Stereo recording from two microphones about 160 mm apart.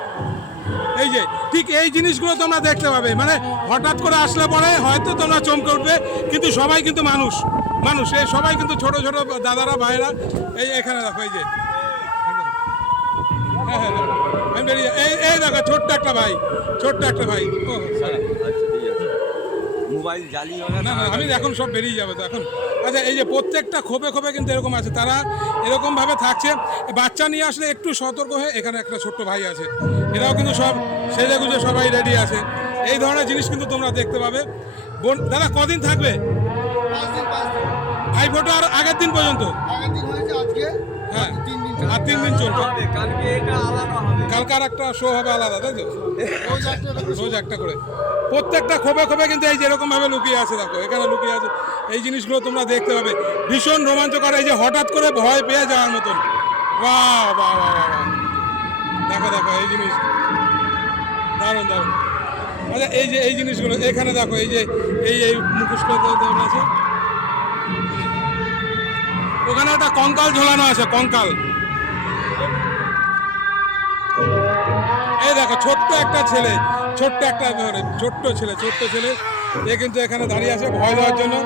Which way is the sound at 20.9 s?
30° left (ahead or behind).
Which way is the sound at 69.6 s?
35° left (ahead or behind).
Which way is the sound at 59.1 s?
40° left (ahead or behind).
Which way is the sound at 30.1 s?
40° left (ahead or behind).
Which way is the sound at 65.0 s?
50° left (ahead or behind).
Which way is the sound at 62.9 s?
35° left (ahead or behind).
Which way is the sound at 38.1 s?
40° left (ahead or behind).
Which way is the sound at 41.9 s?
30° left (ahead or behind).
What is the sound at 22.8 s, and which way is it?
A man's voice, 30° left (ahead or behind).